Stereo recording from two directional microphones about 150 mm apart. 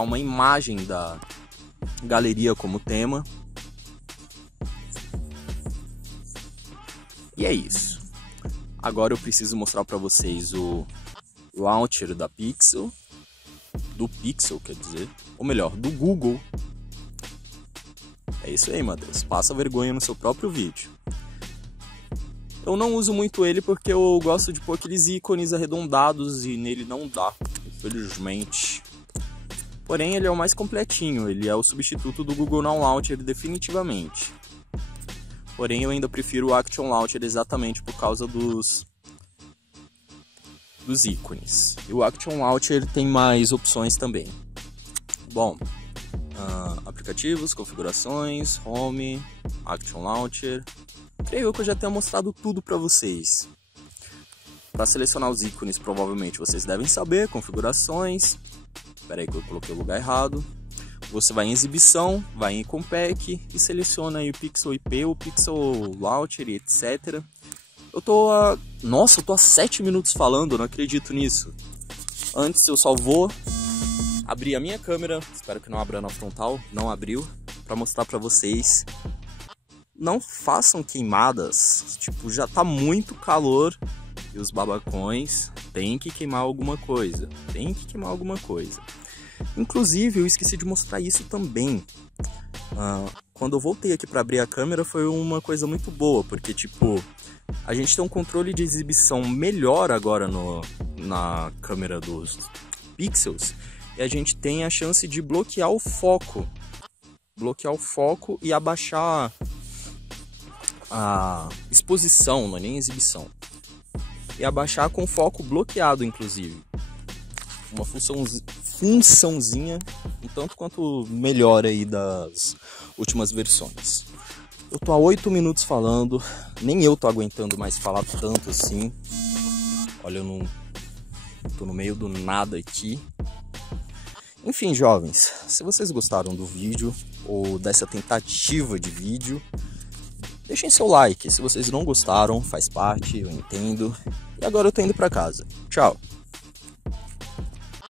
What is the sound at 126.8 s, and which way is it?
Speech, 25° left (ahead or behind).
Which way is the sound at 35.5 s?
10° left (ahead or behind).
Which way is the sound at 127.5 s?
5° left (ahead or behind).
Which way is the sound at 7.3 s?
15° left (ahead or behind).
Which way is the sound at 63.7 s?
10° left (ahead or behind).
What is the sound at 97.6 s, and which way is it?
Speech, 15° left (ahead or behind).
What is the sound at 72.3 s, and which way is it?
Speech, 20° left (ahead or behind).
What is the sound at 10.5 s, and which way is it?
Music, centre (ahead or behind).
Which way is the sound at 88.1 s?
15° left (ahead or behind).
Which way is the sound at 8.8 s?
10° left (ahead or behind).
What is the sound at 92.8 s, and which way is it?
Speech, 20° left (ahead or behind).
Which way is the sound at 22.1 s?
Centre (ahead or behind).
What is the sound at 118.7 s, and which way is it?
Speech, 25° left (ahead or behind).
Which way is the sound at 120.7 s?
15° left (ahead or behind).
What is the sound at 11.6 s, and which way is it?
Speech, 15° left (ahead or behind).